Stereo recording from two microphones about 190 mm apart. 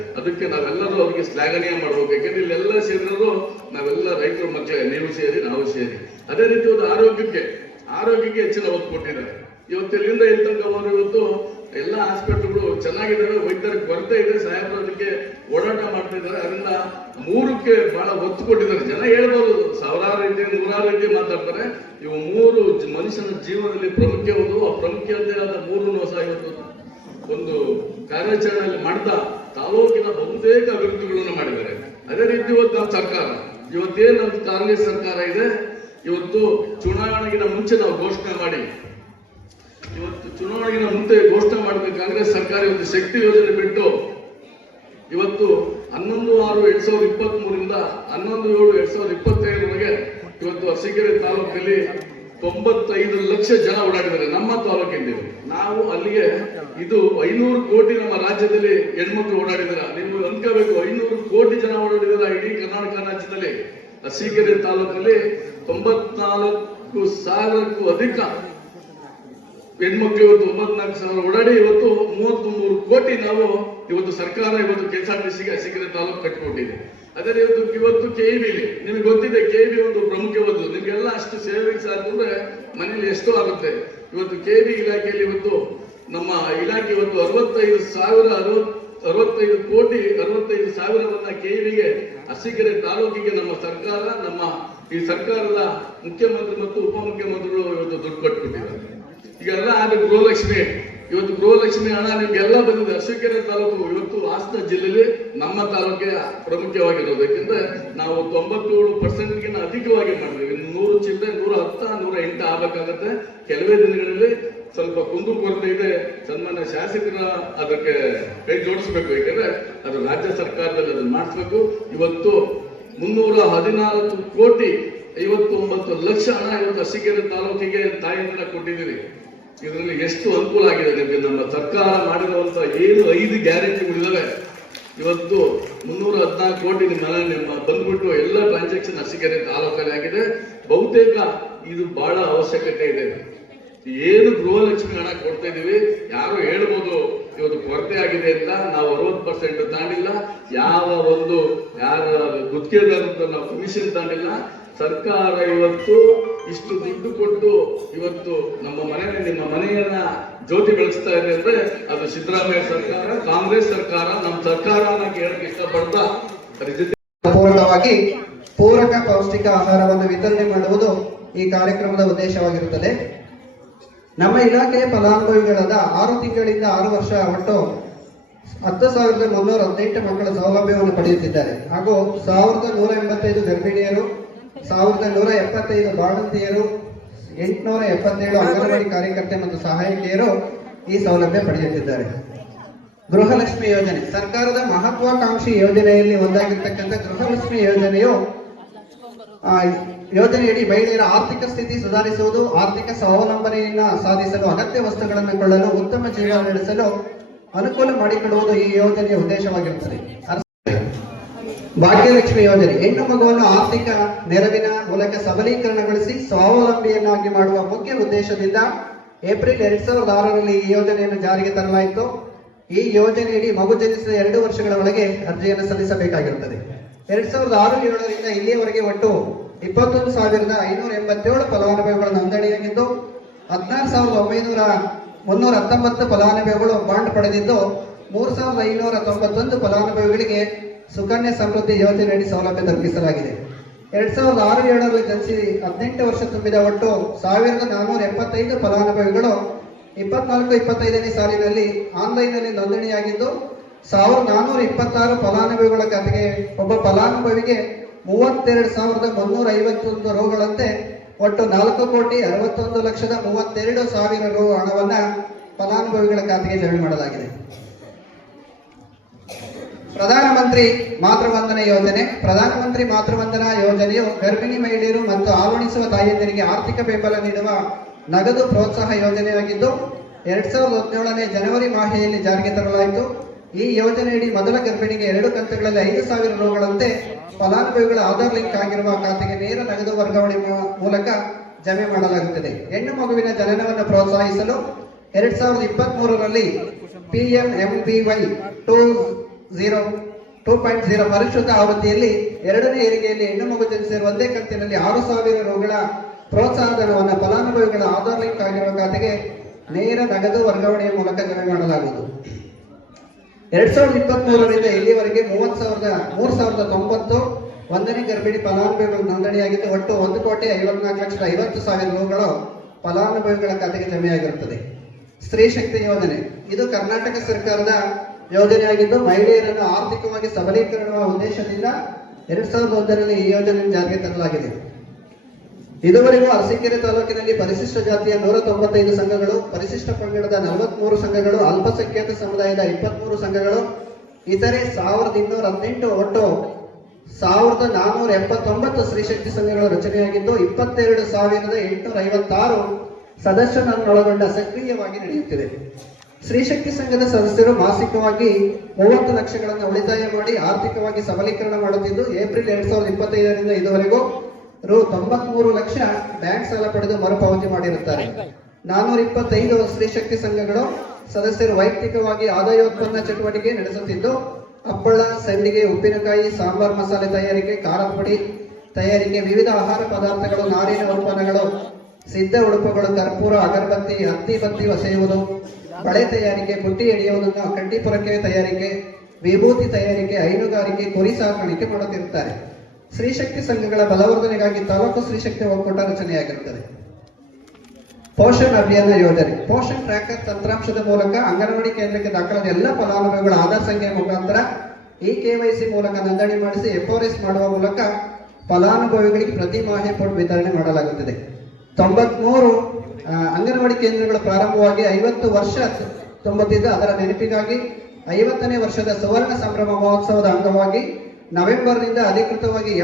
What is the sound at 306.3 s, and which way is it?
Speech, 60° left (ahead or behind).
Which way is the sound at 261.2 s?
60° left (ahead or behind).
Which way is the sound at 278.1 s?
60° left (ahead or behind).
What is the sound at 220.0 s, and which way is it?
Speech, 60° left (ahead or behind).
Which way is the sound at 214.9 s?
60° left (ahead or behind).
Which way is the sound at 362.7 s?
60° left (ahead or behind).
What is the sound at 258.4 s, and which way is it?
A man's voice, 60° left (ahead or behind).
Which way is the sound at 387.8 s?
60° left (ahead or behind).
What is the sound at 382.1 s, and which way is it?
A man's voice, 60° left (ahead or behind).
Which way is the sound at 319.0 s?
60° left (ahead or behind).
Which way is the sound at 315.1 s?
60° left (ahead or behind).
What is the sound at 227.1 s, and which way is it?
Speech, 60° left (ahead or behind).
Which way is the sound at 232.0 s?
60° left (ahead or behind).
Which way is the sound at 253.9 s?
60° left (ahead or behind).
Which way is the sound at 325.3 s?
60° left (ahead or behind).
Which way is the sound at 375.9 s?
60° left (ahead or behind).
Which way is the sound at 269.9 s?
60° left (ahead or behind).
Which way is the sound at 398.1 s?
60° left (ahead or behind).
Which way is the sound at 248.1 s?
60° left (ahead or behind).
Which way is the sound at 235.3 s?
60° left (ahead or behind).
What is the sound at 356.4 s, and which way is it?
Speech, 60° left (ahead or behind).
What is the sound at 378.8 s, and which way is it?
A man's voice, 60° left (ahead or behind).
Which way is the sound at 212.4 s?
60° left (ahead or behind).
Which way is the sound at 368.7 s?
60° left (ahead or behind).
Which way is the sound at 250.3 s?
60° left (ahead or behind).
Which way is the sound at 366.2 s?
60° left (ahead or behind).